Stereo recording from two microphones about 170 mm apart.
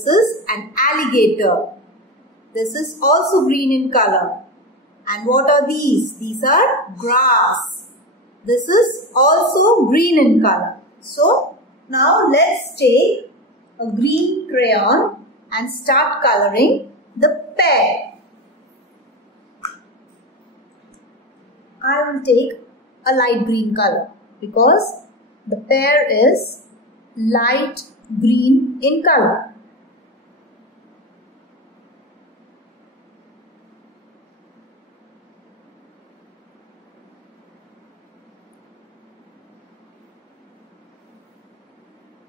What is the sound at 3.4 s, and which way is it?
A woman's voice, 55° left (ahead or behind).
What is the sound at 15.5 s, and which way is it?
A woman's voice, 65° left (ahead or behind).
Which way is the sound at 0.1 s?
55° left (ahead or behind).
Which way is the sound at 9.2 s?
55° left (ahead or behind).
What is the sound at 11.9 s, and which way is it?
A woman's voice, 75° left (ahead or behind).